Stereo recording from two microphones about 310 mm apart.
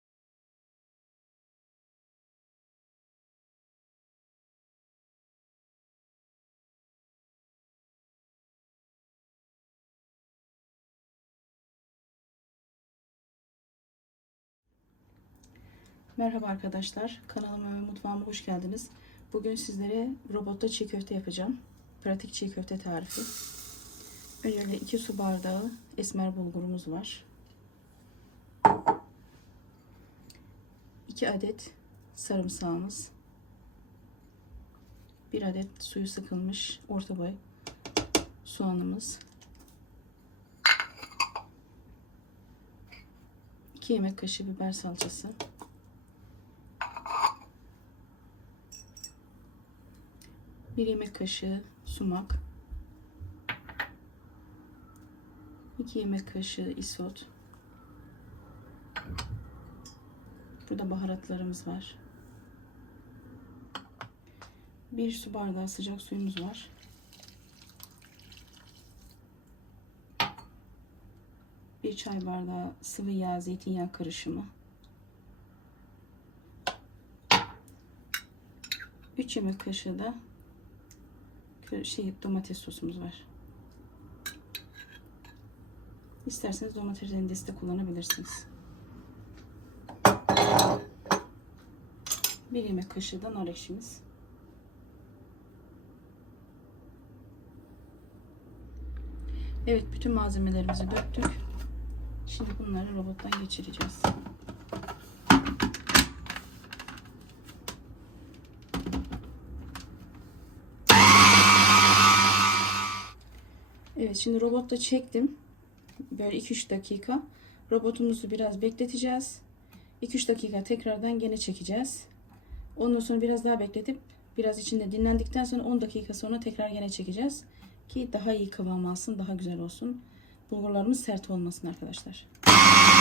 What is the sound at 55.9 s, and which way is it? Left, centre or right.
Speech, left.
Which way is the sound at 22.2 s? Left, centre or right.
Left.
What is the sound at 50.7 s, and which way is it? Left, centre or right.
Speech, left.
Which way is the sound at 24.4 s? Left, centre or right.
Left.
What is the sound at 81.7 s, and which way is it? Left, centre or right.
Speech, left.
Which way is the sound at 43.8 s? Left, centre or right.
Left.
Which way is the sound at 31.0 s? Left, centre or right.
Left.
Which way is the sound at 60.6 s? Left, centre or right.
Left.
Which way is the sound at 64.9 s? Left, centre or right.
Centre.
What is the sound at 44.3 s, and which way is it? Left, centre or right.
Speech, left.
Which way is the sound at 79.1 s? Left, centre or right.
Left.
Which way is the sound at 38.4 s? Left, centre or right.
Left.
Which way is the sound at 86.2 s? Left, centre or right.
Left.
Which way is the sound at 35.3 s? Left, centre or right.
Left.